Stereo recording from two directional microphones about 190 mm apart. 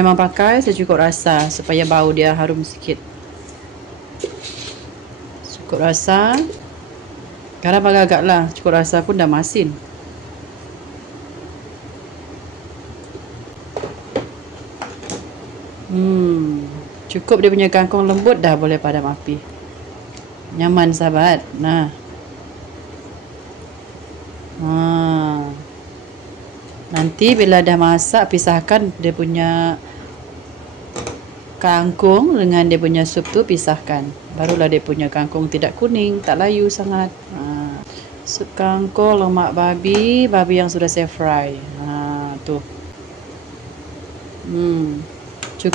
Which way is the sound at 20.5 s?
45° right (ahead or behind).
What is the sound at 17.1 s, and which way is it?
A woman's voice, 40° right (ahead or behind).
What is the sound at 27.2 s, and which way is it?
A woman's voice, 40° right (ahead or behind).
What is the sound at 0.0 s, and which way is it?
A woman's voice, 45° right (ahead or behind).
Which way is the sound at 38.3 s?
45° right (ahead or behind).